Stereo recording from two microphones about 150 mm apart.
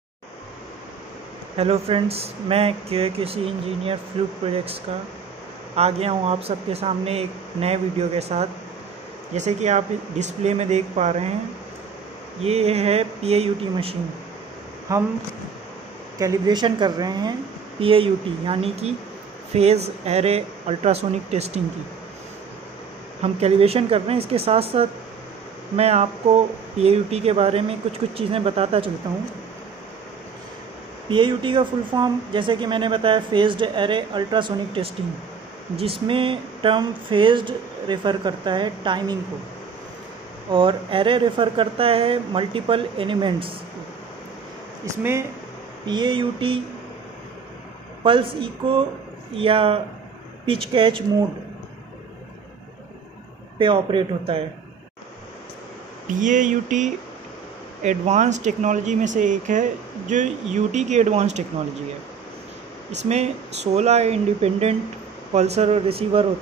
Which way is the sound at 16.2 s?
25° right (ahead or behind).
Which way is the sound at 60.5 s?
50° right (ahead or behind).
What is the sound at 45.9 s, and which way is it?
Speech, 30° right (ahead or behind).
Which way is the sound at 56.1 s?
60° right (ahead or behind).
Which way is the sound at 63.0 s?
45° right (ahead or behind).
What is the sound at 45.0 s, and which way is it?
Speech, 15° right (ahead or behind).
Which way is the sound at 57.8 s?
50° right (ahead or behind).